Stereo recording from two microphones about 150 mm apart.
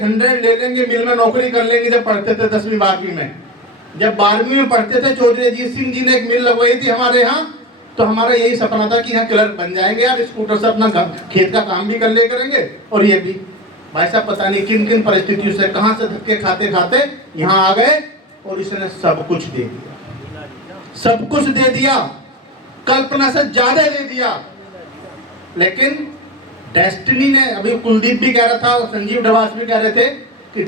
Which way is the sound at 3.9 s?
35° right (ahead or behind).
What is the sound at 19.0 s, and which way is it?
A man's voice, 40° right (ahead or behind).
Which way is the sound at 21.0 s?
35° right (ahead or behind).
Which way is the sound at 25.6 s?
35° right (ahead or behind).